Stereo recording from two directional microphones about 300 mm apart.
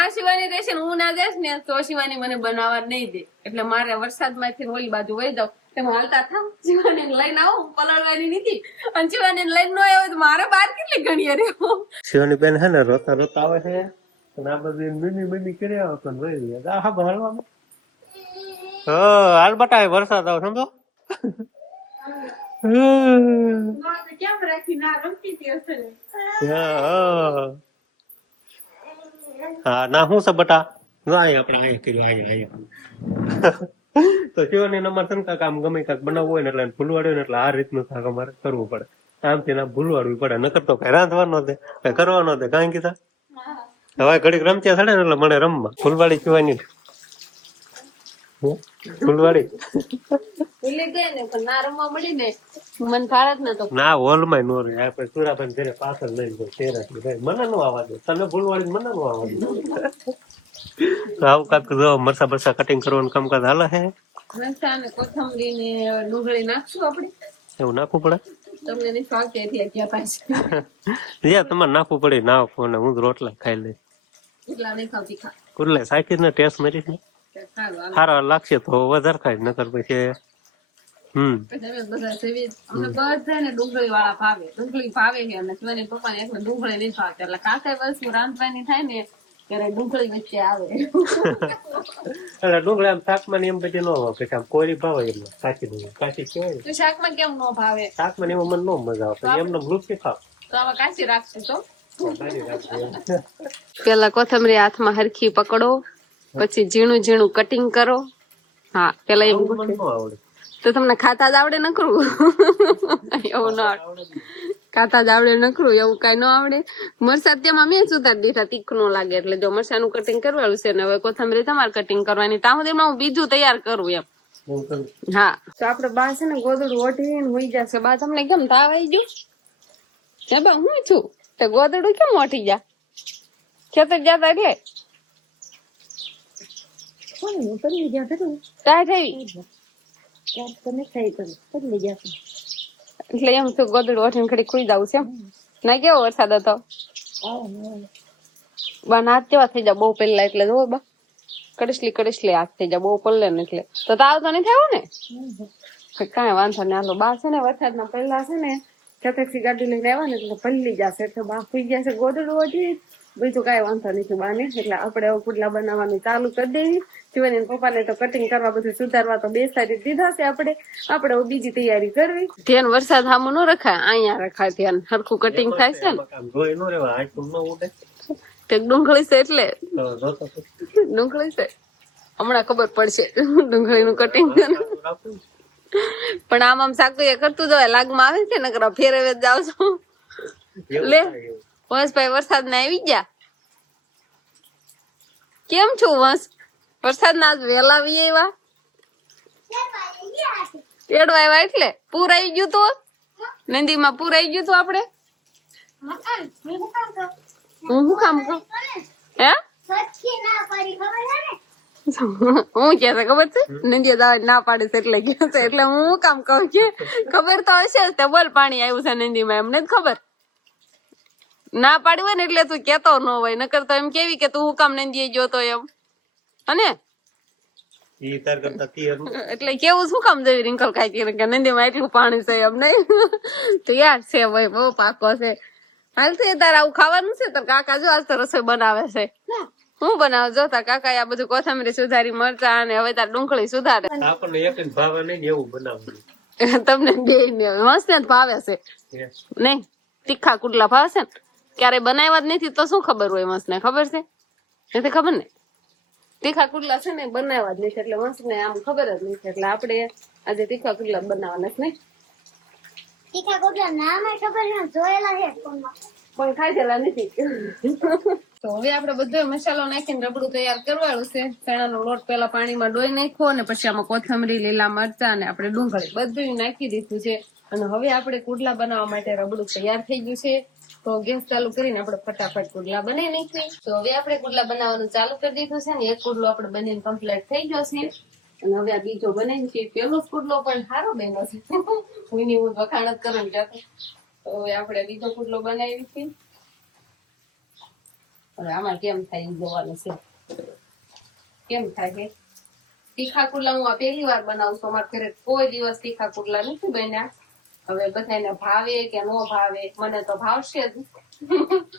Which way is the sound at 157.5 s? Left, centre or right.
Right.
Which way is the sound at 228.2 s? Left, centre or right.
Right.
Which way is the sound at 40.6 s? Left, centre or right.
Centre.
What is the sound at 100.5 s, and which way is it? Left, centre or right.
A woman's voice, left.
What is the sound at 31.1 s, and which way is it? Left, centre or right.
Speech, centre.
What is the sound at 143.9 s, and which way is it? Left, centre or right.
Speech, centre.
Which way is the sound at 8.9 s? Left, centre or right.
Centre.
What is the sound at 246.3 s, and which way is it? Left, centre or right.
A woman's voice, centre.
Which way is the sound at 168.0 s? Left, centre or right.
Centre.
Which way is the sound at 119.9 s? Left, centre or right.
Centre.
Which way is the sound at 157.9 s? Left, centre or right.
Centre.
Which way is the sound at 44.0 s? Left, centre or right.
Centre.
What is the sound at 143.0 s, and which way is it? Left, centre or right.
Speech, centre.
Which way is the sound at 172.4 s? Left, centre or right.
Centre.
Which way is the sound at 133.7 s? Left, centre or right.
Centre.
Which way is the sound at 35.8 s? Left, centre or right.
Centre.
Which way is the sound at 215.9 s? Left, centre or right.
Centre.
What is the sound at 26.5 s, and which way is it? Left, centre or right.
A man's voice, centre.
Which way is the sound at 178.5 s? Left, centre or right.
Centre.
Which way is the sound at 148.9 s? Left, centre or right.
Centre.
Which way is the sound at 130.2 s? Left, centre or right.
Centre.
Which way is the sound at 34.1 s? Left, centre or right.
Left.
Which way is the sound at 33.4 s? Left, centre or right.
Centre.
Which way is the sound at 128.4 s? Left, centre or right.
Centre.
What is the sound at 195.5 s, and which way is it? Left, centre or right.
A woman's voice, centre.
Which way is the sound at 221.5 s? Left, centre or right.
Centre.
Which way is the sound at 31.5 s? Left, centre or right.
Right.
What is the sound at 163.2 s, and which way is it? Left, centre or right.
Speech, centre.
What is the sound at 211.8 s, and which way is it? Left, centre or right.
Speech, centre.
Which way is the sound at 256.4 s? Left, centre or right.
Centre.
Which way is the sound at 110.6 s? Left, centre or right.
Centre.